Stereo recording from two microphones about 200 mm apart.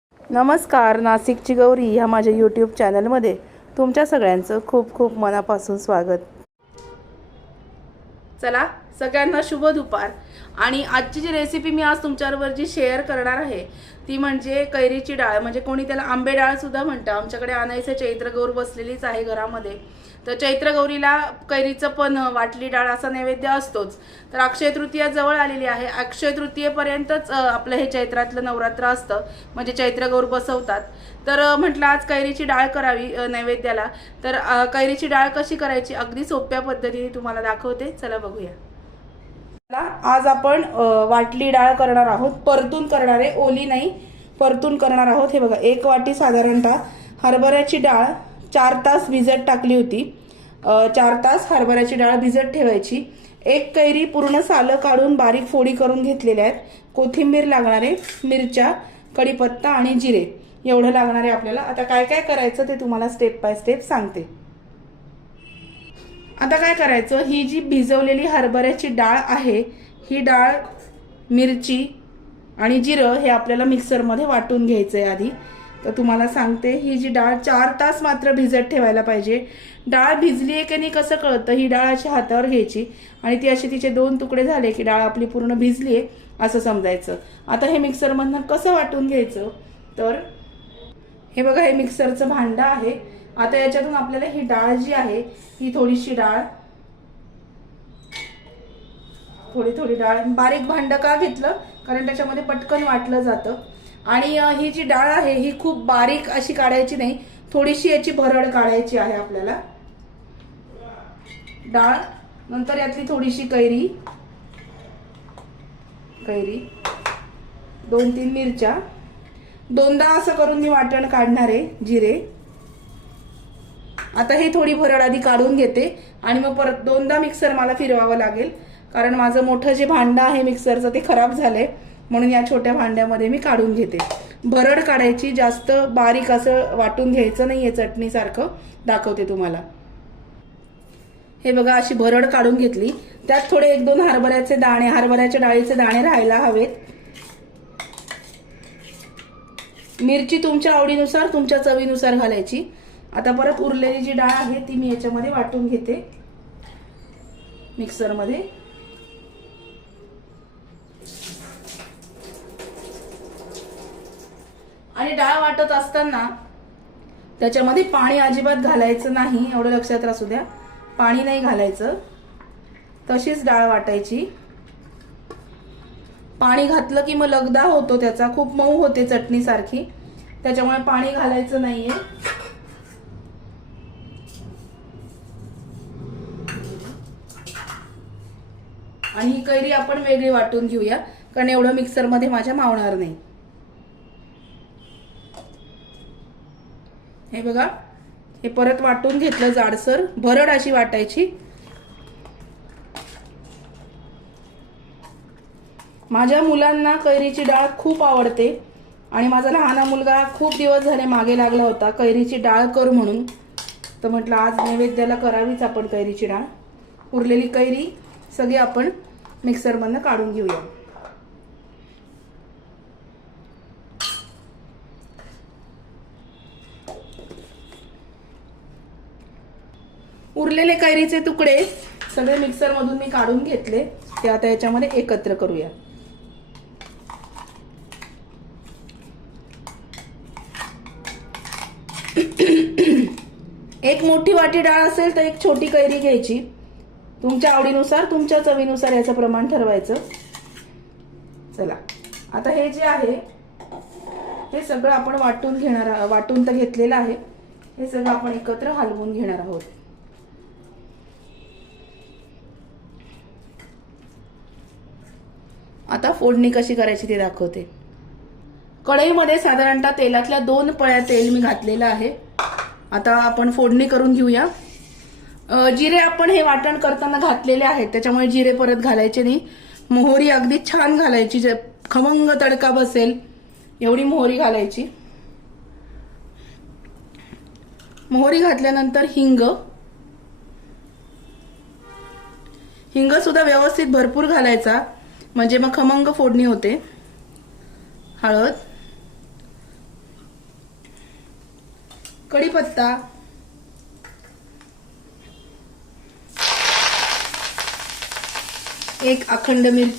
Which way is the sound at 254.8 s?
55° right (ahead or behind).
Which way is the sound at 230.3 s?
45° right (ahead or behind).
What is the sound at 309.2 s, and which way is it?
Stir, 40° left (ahead or behind).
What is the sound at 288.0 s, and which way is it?
A woman's voice, 55° left (ahead or behind).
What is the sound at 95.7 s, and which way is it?
A woman's voice, 60° right (ahead or behind).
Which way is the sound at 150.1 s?
45° right (ahead or behind).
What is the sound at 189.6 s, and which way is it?
A woman's voice, 60° right (ahead or behind).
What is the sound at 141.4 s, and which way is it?
A woman's voice, 45° right (ahead or behind).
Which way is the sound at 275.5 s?
50° left (ahead or behind).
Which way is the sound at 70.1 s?
55° left (ahead or behind).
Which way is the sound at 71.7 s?
40° left (ahead or behind).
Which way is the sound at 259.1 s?
50° right (ahead or behind).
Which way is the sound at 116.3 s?
45° right (ahead or behind).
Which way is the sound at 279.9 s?
60° left (ahead or behind).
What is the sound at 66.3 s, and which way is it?
A woman's voice, 45° left (ahead or behind).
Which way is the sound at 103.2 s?
55° right (ahead or behind).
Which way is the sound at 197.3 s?
50° right (ahead or behind).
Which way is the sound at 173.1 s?
60° right (ahead or behind).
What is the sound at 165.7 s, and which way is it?
A woman's voice, 50° right (ahead or behind).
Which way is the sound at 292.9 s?
60° left (ahead or behind).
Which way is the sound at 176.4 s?
55° right (ahead or behind).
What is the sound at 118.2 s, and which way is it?
A woman's voice, 50° right (ahead or behind).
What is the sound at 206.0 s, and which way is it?
A woman's voice, 45° right (ahead or behind).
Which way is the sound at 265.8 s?
50° right (ahead or behind).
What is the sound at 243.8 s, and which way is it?
A woman's voice, 50° right (ahead or behind).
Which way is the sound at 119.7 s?
55° right (ahead or behind).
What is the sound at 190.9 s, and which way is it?
A woman's voice, 50° right (ahead or behind).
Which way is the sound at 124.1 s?
55° right (ahead or behind).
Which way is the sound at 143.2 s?
50° right (ahead or behind).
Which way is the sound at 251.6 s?
55° right (ahead or behind).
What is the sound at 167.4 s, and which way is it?
A woman's voice, 55° right (ahead or behind).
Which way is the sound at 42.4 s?
25° right (ahead or behind).